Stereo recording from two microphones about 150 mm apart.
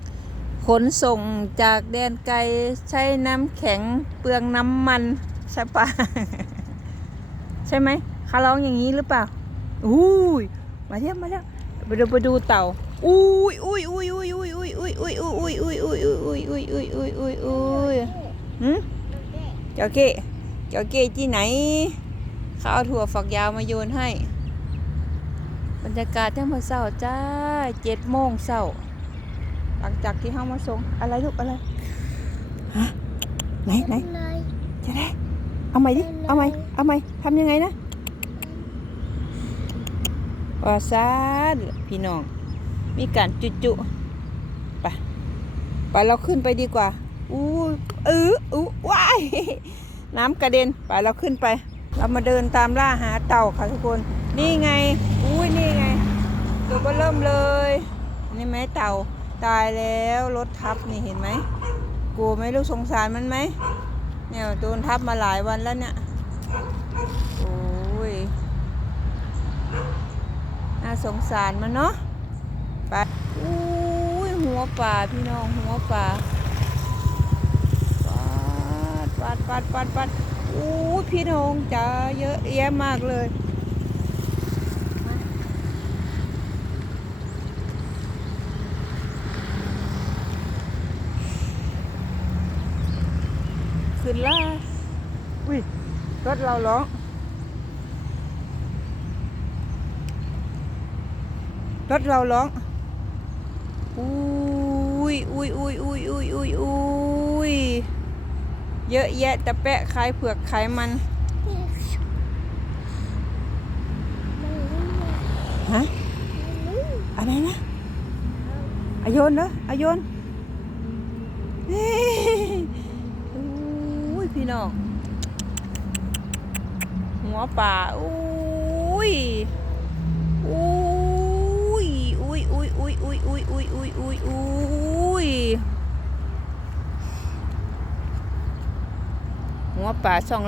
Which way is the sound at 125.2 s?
5° right (ahead or behind).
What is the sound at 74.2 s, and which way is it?
Speech, 5° right (ahead or behind).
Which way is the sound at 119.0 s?
10° left (ahead or behind).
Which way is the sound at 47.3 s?
20° left (ahead or behind).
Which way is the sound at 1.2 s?
10° right (ahead or behind).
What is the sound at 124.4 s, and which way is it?
Speech, 5° right (ahead or behind).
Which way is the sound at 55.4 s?
10° right (ahead or behind).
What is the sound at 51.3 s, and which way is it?
Speech, 10° left (ahead or behind).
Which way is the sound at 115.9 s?
55° left (ahead or behind).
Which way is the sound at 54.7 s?
50° right (ahead or behind).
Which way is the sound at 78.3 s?
5° right (ahead or behind).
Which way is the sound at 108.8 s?
5° right (ahead or behind).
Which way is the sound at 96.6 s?
10° right (ahead or behind).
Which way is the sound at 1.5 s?
25° right (ahead or behind).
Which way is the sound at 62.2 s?
Centre (ahead or behind).